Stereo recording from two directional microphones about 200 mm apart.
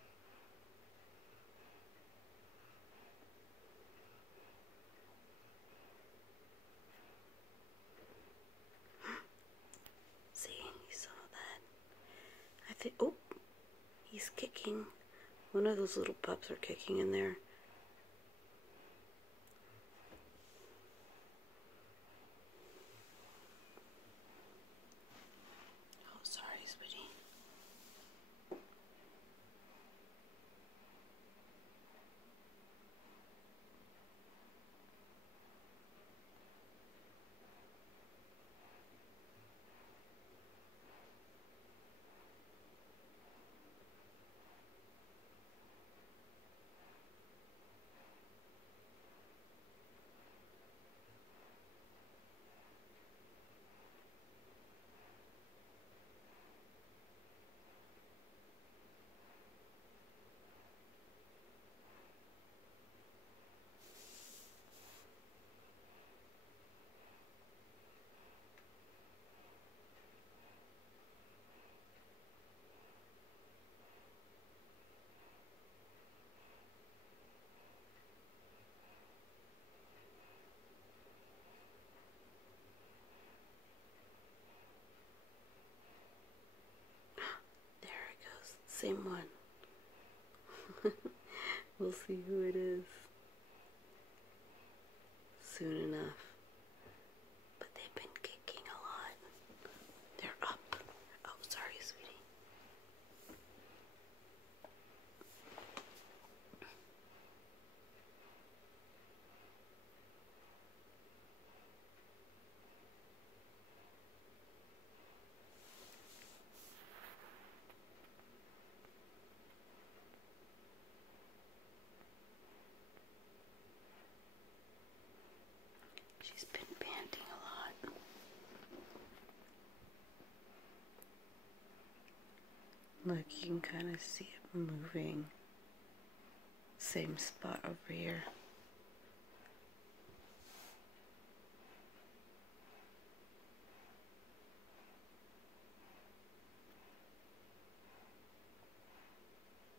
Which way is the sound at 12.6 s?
5° right (ahead or behind).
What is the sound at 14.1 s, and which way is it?
Whispering, 10° right (ahead or behind).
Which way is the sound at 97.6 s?
15° right (ahead or behind).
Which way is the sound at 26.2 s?
30° right (ahead or behind).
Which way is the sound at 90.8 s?
10° right (ahead or behind).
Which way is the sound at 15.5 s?
10° right (ahead or behind).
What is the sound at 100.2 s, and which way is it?
Whispering, 15° right (ahead or behind).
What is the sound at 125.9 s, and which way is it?
Whispering, 15° right (ahead or behind).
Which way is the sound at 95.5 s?
10° right (ahead or behind).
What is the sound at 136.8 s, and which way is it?
Speech, 10° right (ahead or behind).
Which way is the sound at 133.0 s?
10° right (ahead or behind).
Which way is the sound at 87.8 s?
10° right (ahead or behind).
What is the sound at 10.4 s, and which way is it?
Whispering, 5° right (ahead or behind).